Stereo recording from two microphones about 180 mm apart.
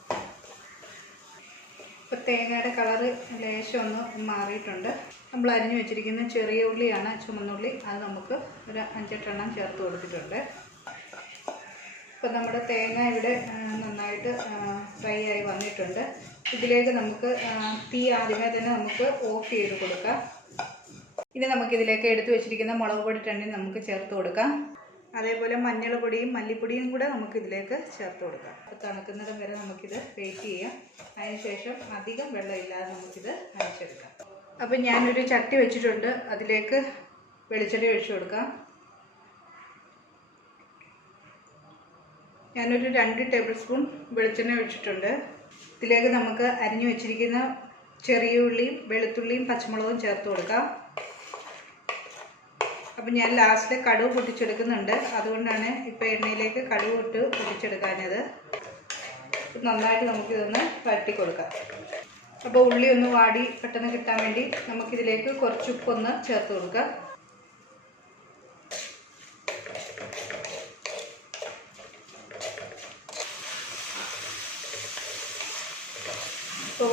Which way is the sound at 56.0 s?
65° left (ahead or behind).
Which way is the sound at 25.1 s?
65° left (ahead or behind).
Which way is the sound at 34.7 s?
70° left (ahead or behind).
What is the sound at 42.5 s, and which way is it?
A woman's voice, 70° left (ahead or behind).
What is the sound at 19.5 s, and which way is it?
Speech, 60° left (ahead or behind).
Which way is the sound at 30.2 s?
60° left (ahead or behind).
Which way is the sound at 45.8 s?
65° left (ahead or behind).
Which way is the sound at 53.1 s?
65° left (ahead or behind).